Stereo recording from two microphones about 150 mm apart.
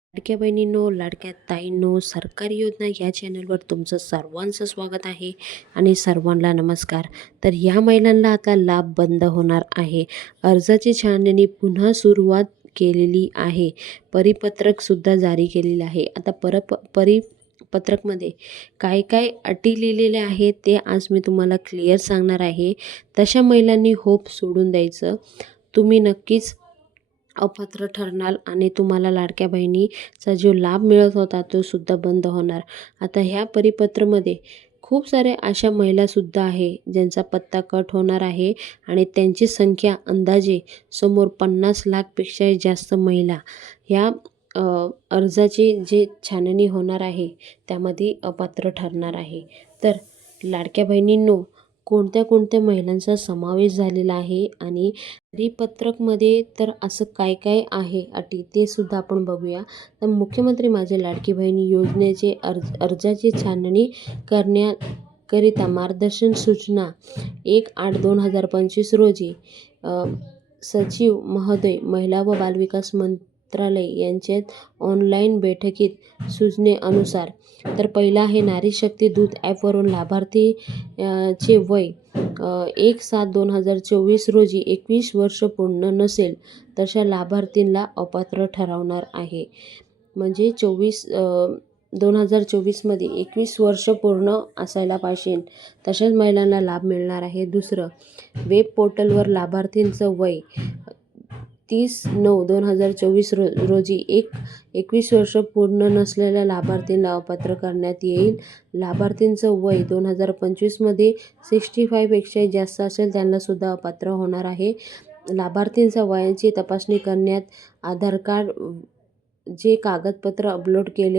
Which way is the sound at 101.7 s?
15° right (ahead or behind).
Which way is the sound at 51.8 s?
30° right (ahead or behind).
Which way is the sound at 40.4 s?
45° right (ahead or behind).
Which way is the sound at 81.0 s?
30° right (ahead or behind).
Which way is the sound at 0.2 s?
65° right (ahead or behind).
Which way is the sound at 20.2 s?
55° right (ahead or behind).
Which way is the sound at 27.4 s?
60° right (ahead or behind).